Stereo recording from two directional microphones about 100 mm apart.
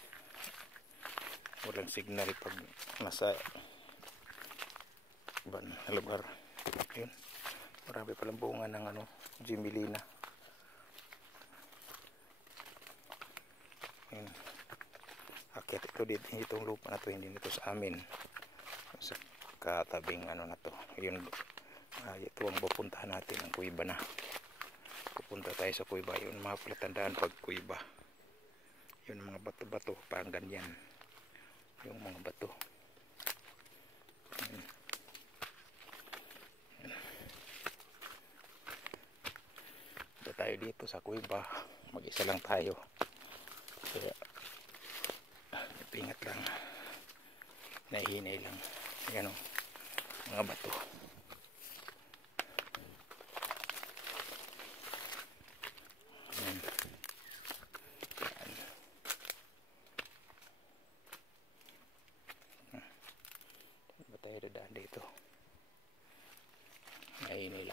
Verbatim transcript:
walang signal pag nasa ibang lugar. Yun, marami palang bunga ng ano, Gmelina. Yun, akit ito dito, itong lupa na to, hindi nito sa amin, sa katabing ano na to. Yun, uh, ito ang pupuntahan natin, ang kuiba na. Pupunta tayo sa kuiba. Yun mga palatandaan pag kuiba, yun mga bato-bato parang ganyan, yung mga bato. Yun. Punta tayo dito sa kuiba, mag-isa lang tayo, kaya ingat lang, nahihinay lang. Ayan o, mga bato. Ayan. Ayan. Ba tayo dadaan dito? Nahihinay lang.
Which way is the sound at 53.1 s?
5° left (ahead or behind).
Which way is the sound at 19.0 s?
35° left (ahead or behind).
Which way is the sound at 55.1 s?
15° left (ahead or behind).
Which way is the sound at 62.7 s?
20° left (ahead or behind).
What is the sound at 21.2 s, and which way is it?
Speech, 5° left (ahead or behind).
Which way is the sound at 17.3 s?
10° left (ahead or behind).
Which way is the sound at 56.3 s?
30° left (ahead or behind).